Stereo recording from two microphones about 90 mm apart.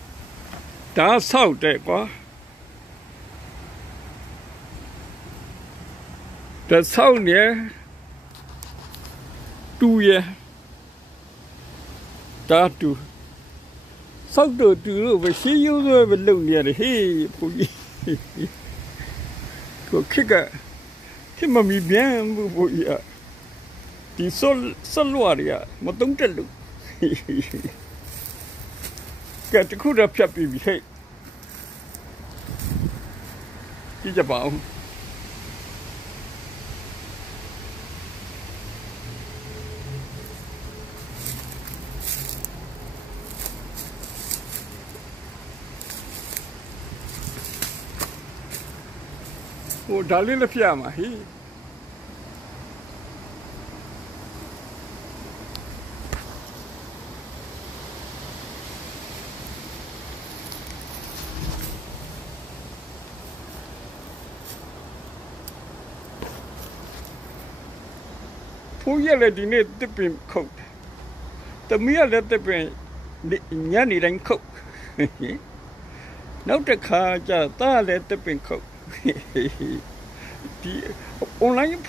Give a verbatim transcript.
ဒါဆောက်တယ်ကွာဒါဆောက်နေတူရဒါတူဆောက်တော့တူလို့ပဲရှင်းရုံးဆိုပဲလုံနေရတယ်ဟေးဘုကြီးကိုခက်ကခေမမီပြန်ဘူးဘုကြီးဒီဆောဆောလွားရမတုံးတက်လို့ကဲတခုတော့ဖြတ်ပြီးပြီဟဲ့ကြည့်ကြပါဦးဟိုဒါလေးလည်းဖြတ်မှာဟိဘုရားလည်းဒီနေ့တစ်ပင်ခုတ်တမီးလည်းတစ်ပင်ညနေတိုင်းခုတ်နောက်တစ်ခါကျတာလည်းတစ်ပင်ခုတ်ဒီ online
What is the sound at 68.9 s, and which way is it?
Speech, 10° left (ahead or behind).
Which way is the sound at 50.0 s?
25° right (ahead or behind).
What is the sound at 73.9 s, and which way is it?
Speech, 15° left (ahead or behind).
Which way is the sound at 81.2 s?
10° left (ahead or behind).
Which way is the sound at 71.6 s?
5° left (ahead or behind).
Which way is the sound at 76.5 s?
10° left (ahead or behind).